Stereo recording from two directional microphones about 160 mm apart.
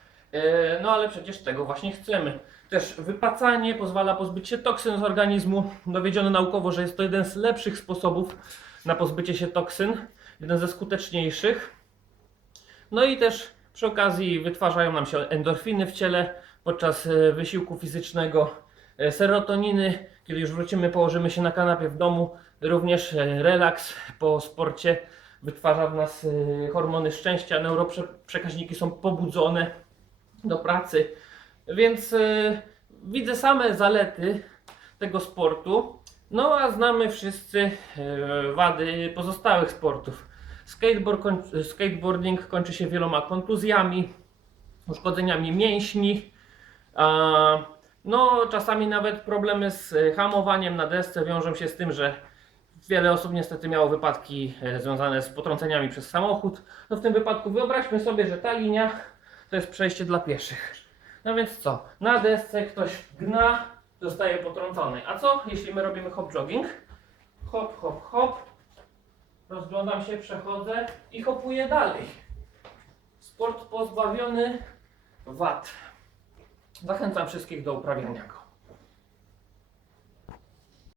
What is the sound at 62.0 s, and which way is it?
Speech, 5° right (ahead or behind).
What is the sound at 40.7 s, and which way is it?
Speech, centre (ahead or behind).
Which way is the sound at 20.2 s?
Centre (ahead or behind).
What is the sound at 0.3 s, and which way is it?
Speech, 5° right (ahead or behind).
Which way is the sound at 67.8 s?
25° right (ahead or behind).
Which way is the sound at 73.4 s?
15° right (ahead or behind).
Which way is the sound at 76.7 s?
Centre (ahead or behind).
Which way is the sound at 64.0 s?
10° right (ahead or behind).